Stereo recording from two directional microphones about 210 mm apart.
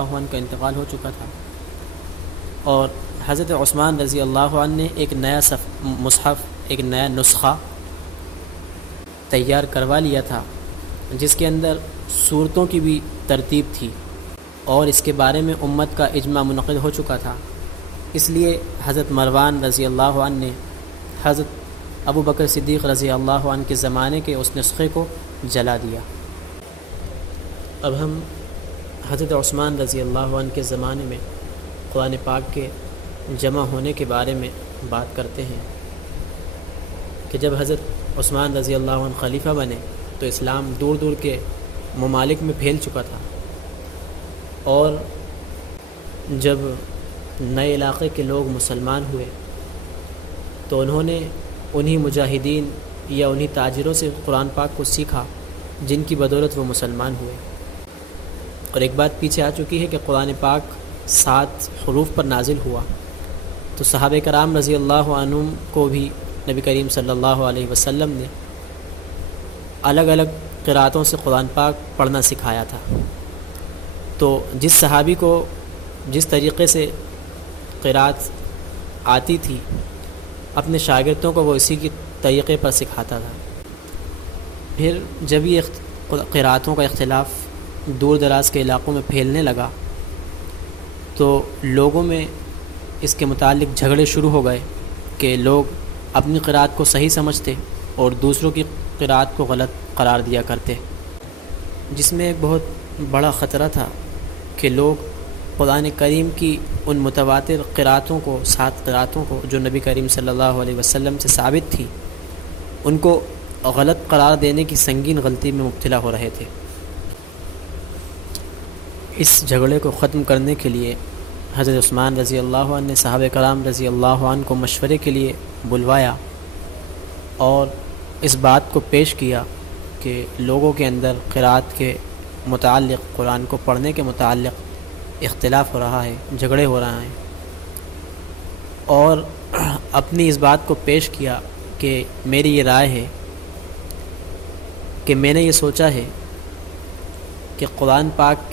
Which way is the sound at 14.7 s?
40° right (ahead or behind).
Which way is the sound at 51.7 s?
45° right (ahead or behind).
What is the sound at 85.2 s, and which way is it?
A man's voice, 40° right (ahead or behind).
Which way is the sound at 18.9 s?
40° right (ahead or behind).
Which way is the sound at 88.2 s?
45° right (ahead or behind).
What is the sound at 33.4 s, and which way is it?
Speech, 45° right (ahead or behind).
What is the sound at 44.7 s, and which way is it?
Speech, 45° right (ahead or behind).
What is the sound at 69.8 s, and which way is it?
A man's voice, 45° right (ahead or behind).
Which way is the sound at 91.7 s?
40° right (ahead or behind).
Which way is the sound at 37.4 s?
45° right (ahead or behind).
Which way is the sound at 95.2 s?
45° right (ahead or behind).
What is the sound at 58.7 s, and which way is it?
Speech, 45° right (ahead or behind).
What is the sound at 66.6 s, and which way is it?
A man's voice, 40° right (ahead or behind).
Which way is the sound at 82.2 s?
40° right (ahead or behind).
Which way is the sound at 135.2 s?
50° right (ahead or behind).